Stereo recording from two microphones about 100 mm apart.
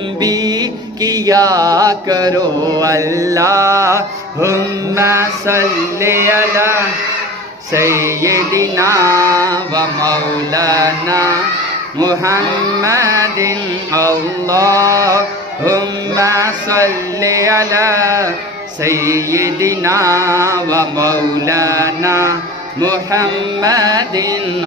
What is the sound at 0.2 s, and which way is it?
Music, 40° right (ahead or behind).